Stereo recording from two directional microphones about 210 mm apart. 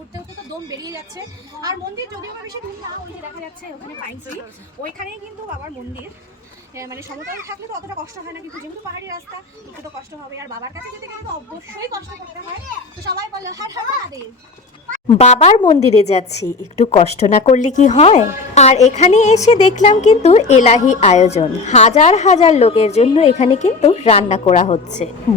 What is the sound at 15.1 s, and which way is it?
Speech, 30° left (ahead or behind).